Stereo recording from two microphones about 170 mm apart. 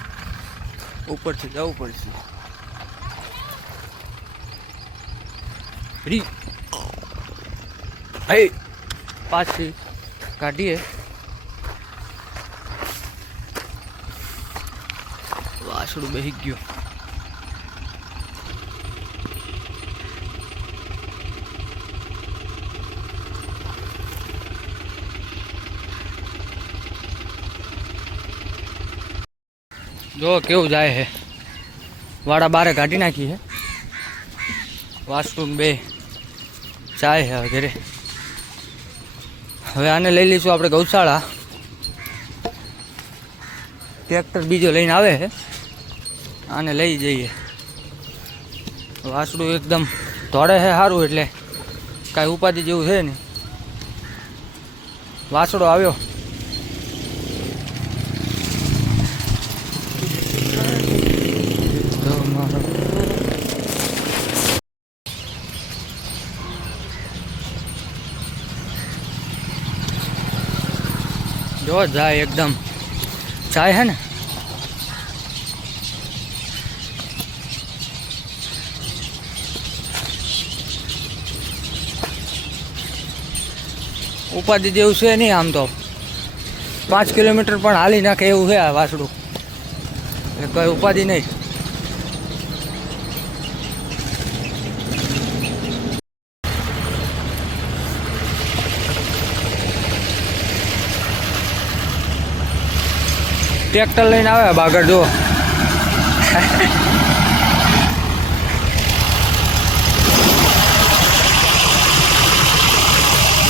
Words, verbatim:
ઉપરથી જવું પડશે. રી હે પાછી કાઢીએ. વાસડું બેસી ગયું. જો કેવું જાય છે. વાડા બારે કાઢી નાખી છે. વાસણું બે જાય છે ઘરે. હવે આને લઈ લઈશું આપણે ગૌશાળા. ટ્રેક્ટર બીજો લઈને આવે છે, આને લઈ જઈએ. વાસણું એકદમ દોડે છે સારું, એટલે કાંઈ ઉપાધિ જેવું છે ને. વાસડો આવ્યો. જો જાય એકદમ જાય है ને. ઉપાધિ જેવું છે નહીં. આમ તો પાંચ કિલોમીટર પણ હાલી નાખે એવું છે આ વાસડું, એટલે કઈ ઉપાધિ નહીં. ટ્રેક્ટર લઈને આવે બાગડ. જો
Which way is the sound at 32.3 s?
Centre (ahead or behind).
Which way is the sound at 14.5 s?
10° right (ahead or behind).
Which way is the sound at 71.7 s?
5° right (ahead or behind).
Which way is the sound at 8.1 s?
5° right (ahead or behind).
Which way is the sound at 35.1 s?
5° right (ahead or behind).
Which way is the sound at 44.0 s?
20° right (ahead or behind).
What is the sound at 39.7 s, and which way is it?
Speech, 5° left (ahead or behind).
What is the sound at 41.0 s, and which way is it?
Speech, 5° left (ahead or behind).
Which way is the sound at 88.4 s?
5° right (ahead or behind).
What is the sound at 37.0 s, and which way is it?
Speech, centre (ahead or behind).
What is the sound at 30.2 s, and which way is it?
Speech, 5° left (ahead or behind).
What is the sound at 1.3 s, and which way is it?
Speech, 10° right (ahead or behind).